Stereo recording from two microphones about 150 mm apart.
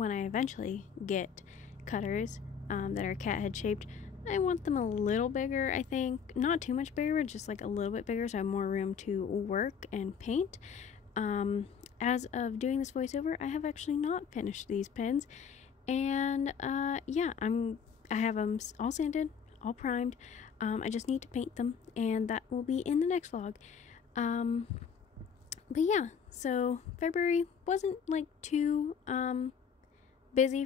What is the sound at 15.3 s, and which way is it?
A woman's voice, 50° left (ahead or behind).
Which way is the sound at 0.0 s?
55° left (ahead or behind).